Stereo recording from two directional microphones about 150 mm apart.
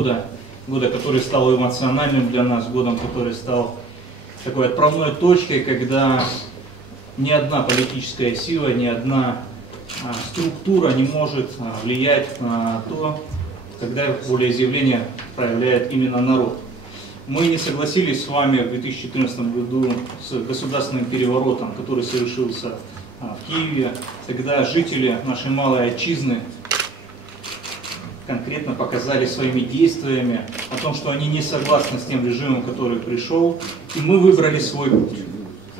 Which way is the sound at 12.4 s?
35° left (ahead or behind).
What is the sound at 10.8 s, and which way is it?
A man's voice, 40° left (ahead or behind).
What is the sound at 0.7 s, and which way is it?
A man's voice, 35° left (ahead or behind).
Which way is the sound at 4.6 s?
35° left (ahead or behind).